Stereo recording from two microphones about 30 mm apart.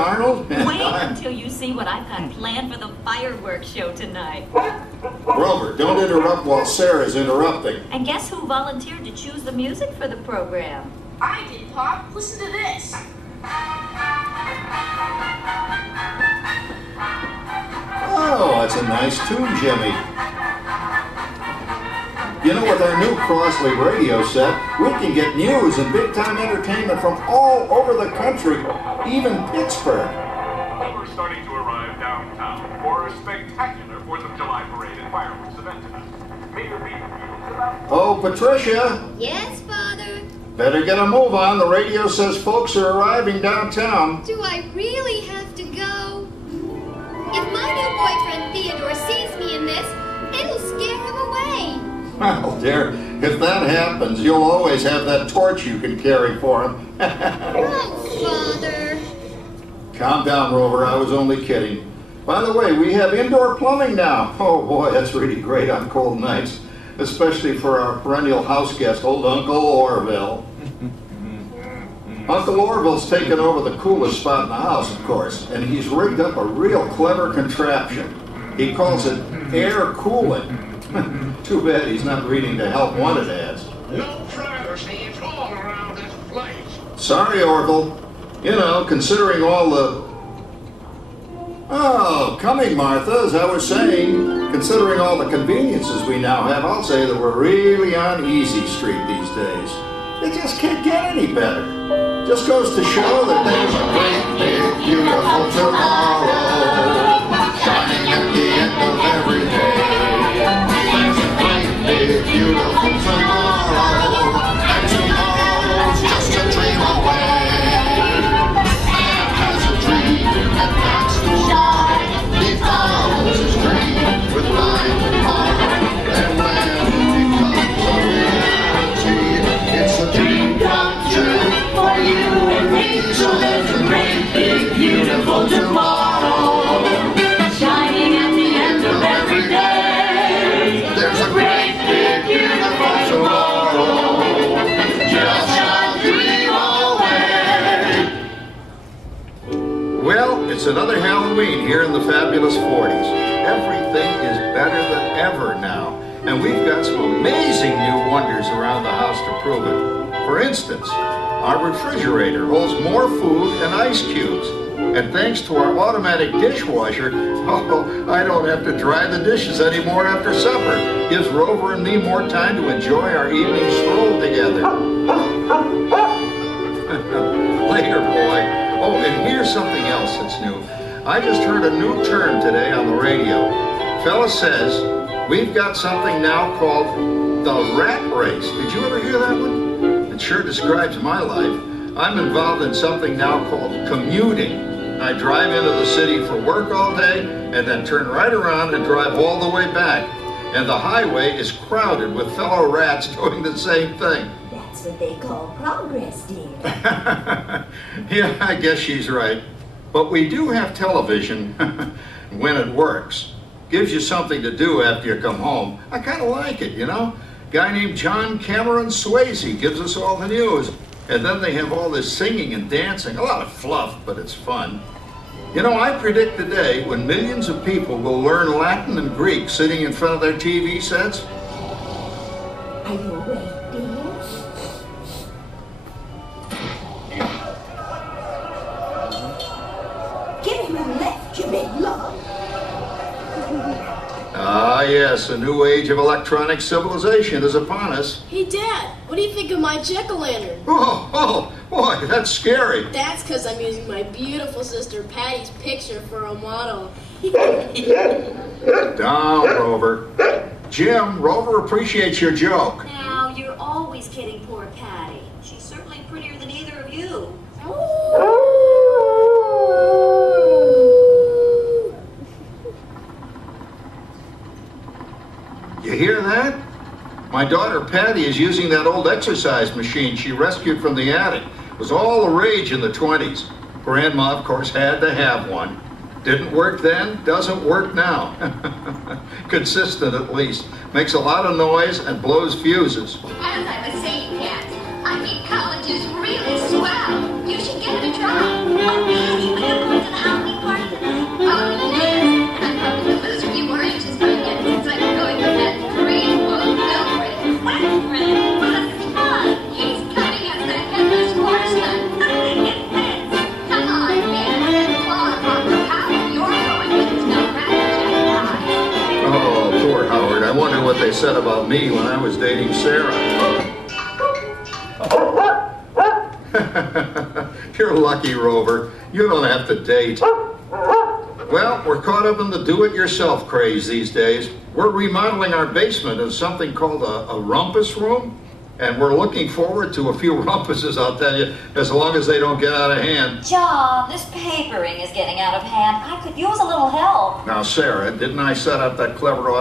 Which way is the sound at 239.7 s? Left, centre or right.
Centre.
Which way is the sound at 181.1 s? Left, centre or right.
Centre.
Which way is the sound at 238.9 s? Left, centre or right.
Centre.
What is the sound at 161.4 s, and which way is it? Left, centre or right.
Speech, centre.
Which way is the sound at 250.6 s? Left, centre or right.
Left.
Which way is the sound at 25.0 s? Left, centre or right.
Centre.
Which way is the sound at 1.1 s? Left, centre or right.
Centre.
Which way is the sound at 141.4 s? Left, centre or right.
Centre.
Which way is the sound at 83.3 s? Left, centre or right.
Centre.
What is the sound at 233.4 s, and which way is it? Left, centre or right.
Music, centre.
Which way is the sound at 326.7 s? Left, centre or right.
Left.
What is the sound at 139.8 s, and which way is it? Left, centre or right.
Music, centre.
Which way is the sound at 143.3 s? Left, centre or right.
Centre.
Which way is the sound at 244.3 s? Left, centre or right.
Centre.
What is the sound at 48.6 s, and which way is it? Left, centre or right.
Music, centre.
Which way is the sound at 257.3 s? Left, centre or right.
Centre.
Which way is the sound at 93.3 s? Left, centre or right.
Centre.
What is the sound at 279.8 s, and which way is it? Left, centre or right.
A man's voice, centre.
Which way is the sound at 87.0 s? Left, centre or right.
Centre.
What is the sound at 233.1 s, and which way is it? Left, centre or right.
Music, left.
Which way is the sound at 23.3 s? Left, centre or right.
Centre.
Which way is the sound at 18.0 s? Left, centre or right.
Left.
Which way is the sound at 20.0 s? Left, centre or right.
Centre.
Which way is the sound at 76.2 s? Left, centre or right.
Centre.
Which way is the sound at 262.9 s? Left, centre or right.
Centre.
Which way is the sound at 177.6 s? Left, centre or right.
Centre.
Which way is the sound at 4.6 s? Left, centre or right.
Centre.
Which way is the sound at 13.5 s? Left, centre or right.
Centre.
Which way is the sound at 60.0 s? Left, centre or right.
Centre.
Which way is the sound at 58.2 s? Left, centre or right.
Centre.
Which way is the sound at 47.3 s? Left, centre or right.
Centre.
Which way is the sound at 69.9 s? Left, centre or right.
Centre.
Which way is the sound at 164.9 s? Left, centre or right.
Centre.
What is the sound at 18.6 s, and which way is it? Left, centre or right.
Music, centre.